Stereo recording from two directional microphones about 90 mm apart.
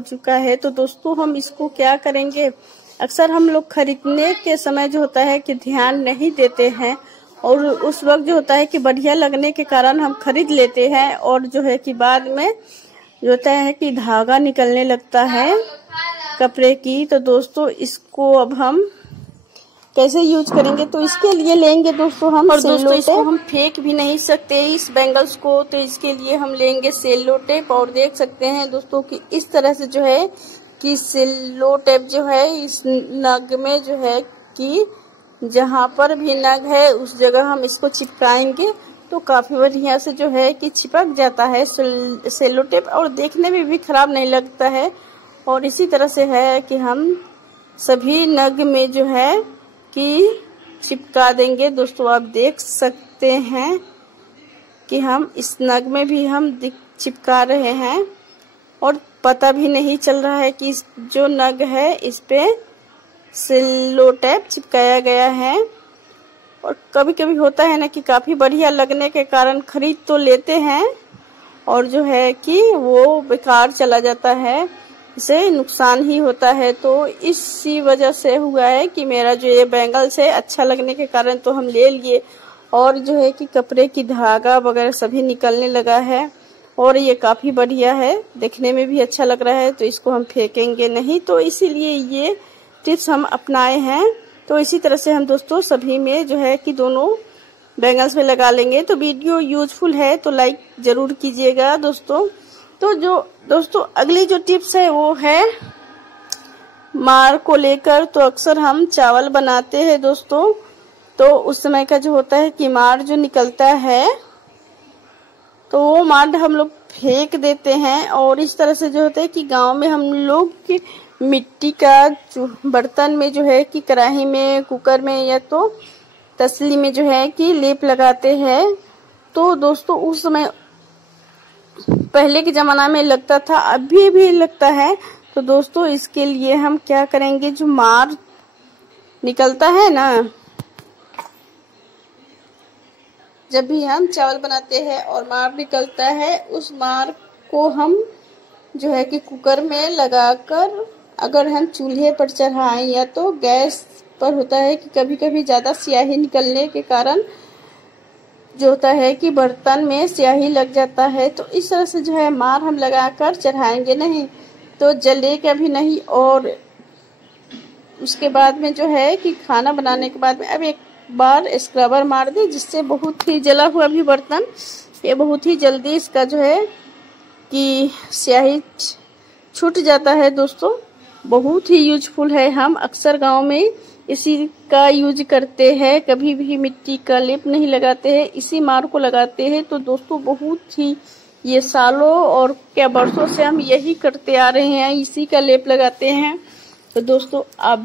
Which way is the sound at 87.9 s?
25° right (ahead or behind).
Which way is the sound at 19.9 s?
30° right (ahead or behind).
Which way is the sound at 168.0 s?
10° right (ahead or behind).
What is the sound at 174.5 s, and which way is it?
A woman's voice, centre (ahead or behind).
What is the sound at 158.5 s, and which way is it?
A woman's voice, 10° right (ahead or behind).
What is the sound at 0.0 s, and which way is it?
A woman's voice, 35° right (ahead or behind).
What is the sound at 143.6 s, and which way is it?
Speech, 10° right (ahead or behind).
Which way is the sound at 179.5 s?
5° right (ahead or behind).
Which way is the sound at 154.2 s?
10° right (ahead or behind).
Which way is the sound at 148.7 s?
5° right (ahead or behind).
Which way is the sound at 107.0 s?
25° right (ahead or behind).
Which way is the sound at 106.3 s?
35° right (ahead or behind).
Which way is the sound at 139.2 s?
10° right (ahead or behind).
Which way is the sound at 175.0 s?
20° right (ahead or behind).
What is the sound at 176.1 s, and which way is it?
A woman's voice, centre (ahead or behind).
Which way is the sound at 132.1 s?
20° right (ahead or behind).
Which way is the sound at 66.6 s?
25° right (ahead or behind).